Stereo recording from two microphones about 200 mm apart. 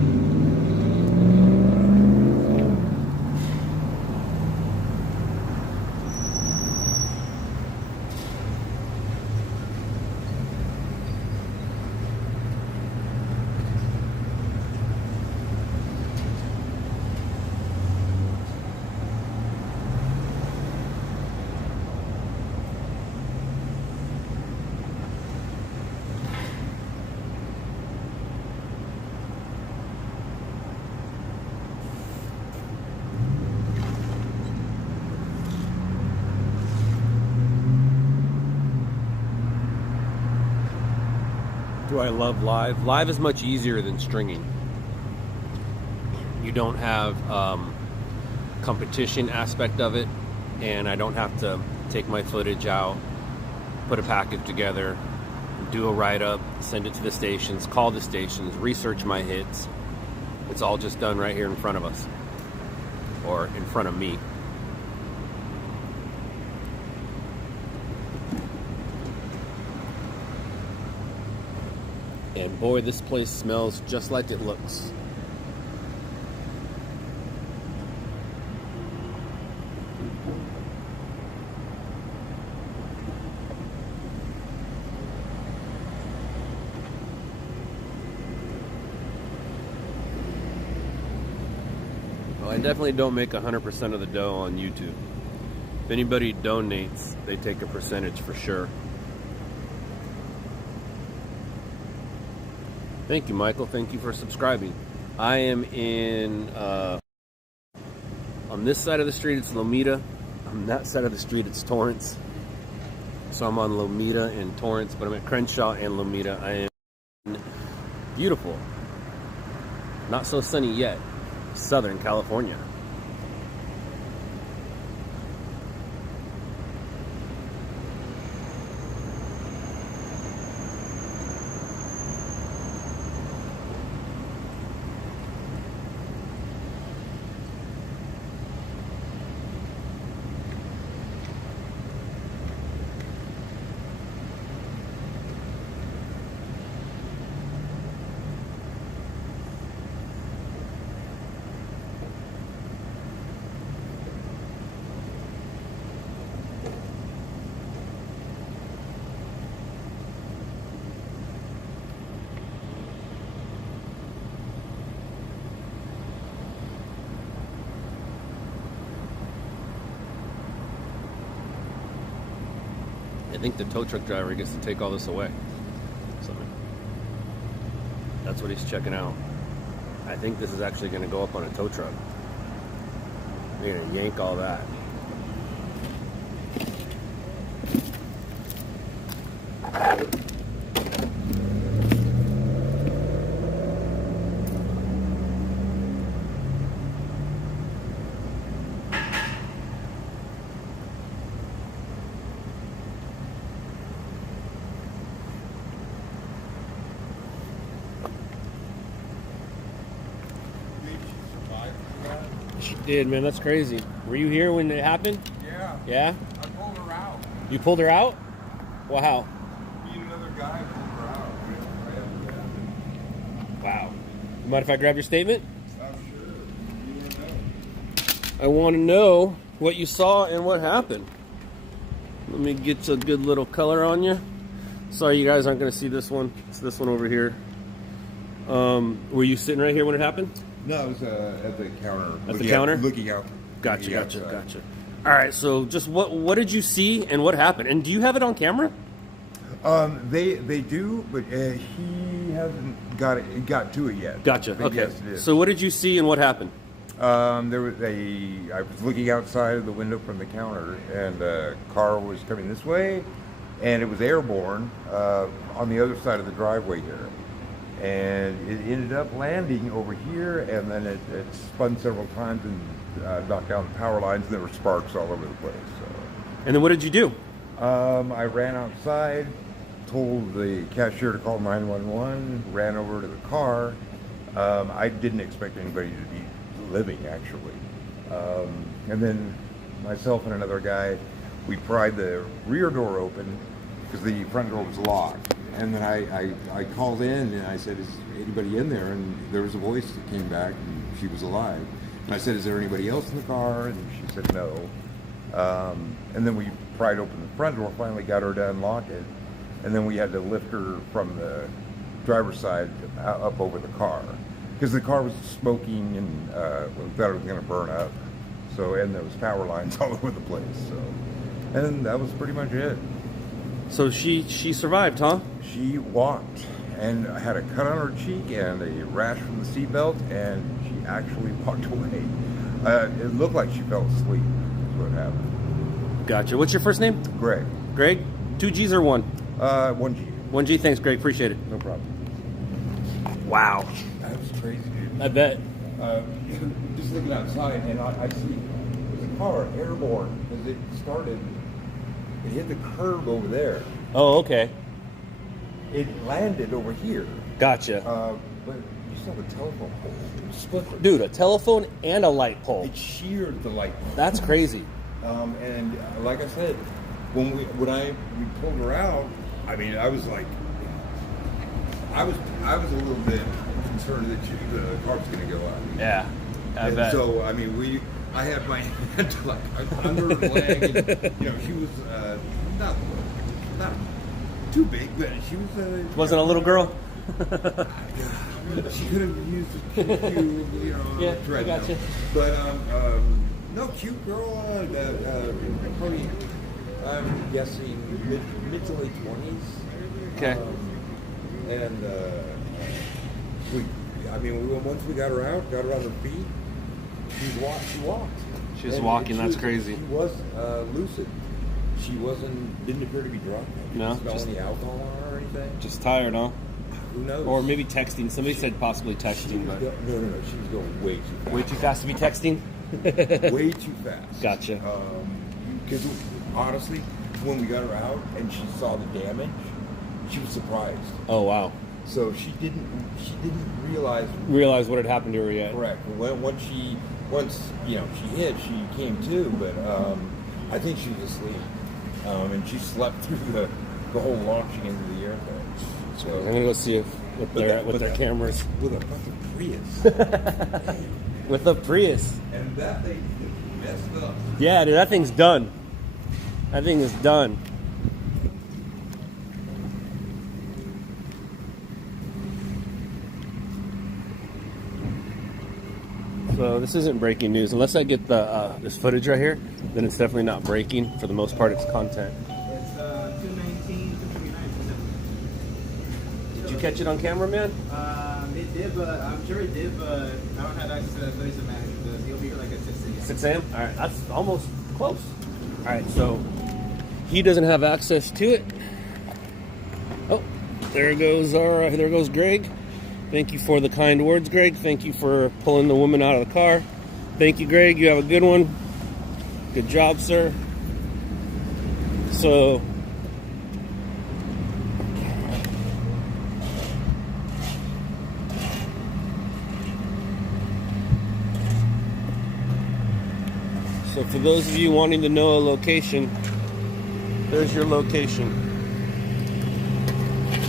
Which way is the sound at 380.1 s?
45° left (ahead or behind).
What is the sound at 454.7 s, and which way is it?
Speech, 15° right (ahead or behind).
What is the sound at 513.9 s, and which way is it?
Speech, 35° left (ahead or behind).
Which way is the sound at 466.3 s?
10° right (ahead or behind).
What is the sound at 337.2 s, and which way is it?
Speech, centre (ahead or behind).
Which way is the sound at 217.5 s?
35° left (ahead or behind).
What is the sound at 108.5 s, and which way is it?
Speech, 10° left (ahead or behind).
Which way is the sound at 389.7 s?
20° left (ahead or behind).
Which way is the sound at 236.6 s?
15° left (ahead or behind).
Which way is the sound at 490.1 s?
45° left (ahead or behind).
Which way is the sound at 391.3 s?
65° left (ahead or behind).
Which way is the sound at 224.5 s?
45° left (ahead or behind).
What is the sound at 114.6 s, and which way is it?
Speech, centre (ahead or behind).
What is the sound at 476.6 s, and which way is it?
Speech, 5° right (ahead or behind).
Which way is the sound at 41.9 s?
10° left (ahead or behind).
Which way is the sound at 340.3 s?
20° left (ahead or behind).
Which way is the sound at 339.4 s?
Centre (ahead or behind).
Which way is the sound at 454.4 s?
30° right (ahead or behind).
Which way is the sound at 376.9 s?
60° left (ahead or behind).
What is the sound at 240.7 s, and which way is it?
A man's voice, 50° left (ahead or behind).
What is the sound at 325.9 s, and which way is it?
Speech, centre (ahead or behind).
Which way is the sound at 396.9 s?
20° left (ahead or behind).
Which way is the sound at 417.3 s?
35° left (ahead or behind).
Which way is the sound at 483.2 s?
15° right (ahead or behind).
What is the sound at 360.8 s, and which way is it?
Speech, 15° left (ahead or behind).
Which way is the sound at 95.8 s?
Centre (ahead or behind).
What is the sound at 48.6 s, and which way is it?
Speech, 5° left (ahead or behind).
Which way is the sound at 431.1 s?
25° left (ahead or behind).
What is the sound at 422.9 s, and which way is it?
Speech, 45° left (ahead or behind).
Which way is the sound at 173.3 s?
5° left (ahead or behind).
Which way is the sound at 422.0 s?
35° left (ahead or behind).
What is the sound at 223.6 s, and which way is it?
Vehicle, 45° left (ahead or behind).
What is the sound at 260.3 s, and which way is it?
Speech, 5° right (ahead or behind).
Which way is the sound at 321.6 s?
Centre (ahead or behind).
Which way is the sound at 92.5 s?
10° right (ahead or behind).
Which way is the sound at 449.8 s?
15° right (ahead or behind).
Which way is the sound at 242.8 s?
45° left (ahead or behind).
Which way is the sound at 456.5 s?
15° right (ahead or behind).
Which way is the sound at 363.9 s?
15° left (ahead or behind).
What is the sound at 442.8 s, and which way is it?
Speech, 35° left (ahead or behind).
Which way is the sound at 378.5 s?
65° left (ahead or behind).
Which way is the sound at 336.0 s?
20° left (ahead or behind).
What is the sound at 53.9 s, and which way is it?
Speech, 10° left (ahead or behind).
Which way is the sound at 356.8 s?
15° left (ahead or behind).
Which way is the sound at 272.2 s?
10° right (ahead or behind).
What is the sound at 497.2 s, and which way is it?
Speech, 45° left (ahead or behind).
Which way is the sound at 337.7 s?
20° left (ahead or behind).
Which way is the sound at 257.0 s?
5° right (ahead or behind).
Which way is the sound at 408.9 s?
5° left (ahead or behind).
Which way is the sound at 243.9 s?
20° left (ahead or behind).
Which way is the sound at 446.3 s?
25° left (ahead or behind).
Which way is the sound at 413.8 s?
25° left (ahead or behind).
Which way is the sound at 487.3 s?
20° left (ahead or behind).